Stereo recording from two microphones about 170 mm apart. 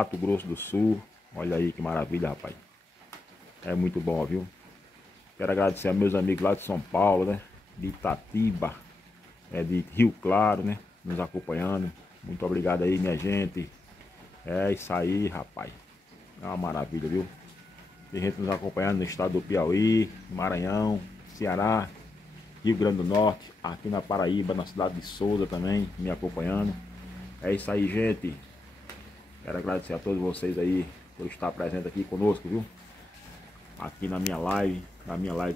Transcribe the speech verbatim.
Mato Grosso do Sul. Olha aí que maravilha, rapaz. É muito bom, viu? Quero agradecer a meus amigos lá de São Paulo, né? De Itatiba, é, de Rio Claro, né? Nos acompanhando. Muito obrigado aí, minha gente. É isso aí, rapaz. É uma maravilha, viu? Tem gente nos acompanhando no estado do Piauí, Maranhão, Ceará, Rio Grande do Norte, aqui na Paraíba, na cidade de Souza também, me acompanhando. É isso aí, gente. Quero agradecer a todos vocês aí por estar presente aqui conosco, viu? Aqui na minha live, na minha live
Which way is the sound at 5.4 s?
10° left (ahead or behind).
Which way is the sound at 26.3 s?
10° left (ahead or behind).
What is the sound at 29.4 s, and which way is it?
Speech, 10° left (ahead or behind).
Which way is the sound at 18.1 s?
20° left (ahead or behind).